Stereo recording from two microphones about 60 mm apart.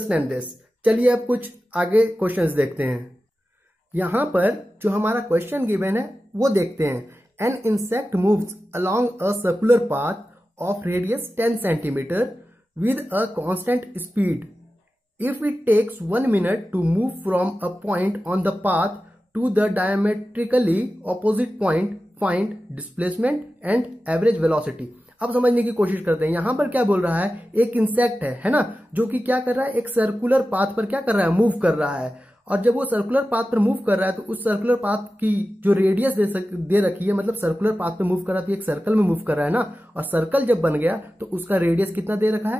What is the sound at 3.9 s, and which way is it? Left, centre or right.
Speech, right.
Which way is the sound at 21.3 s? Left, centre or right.
Right.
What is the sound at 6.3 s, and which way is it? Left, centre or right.
Speech, right.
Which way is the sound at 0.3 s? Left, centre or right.
Right.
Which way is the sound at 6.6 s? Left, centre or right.
Right.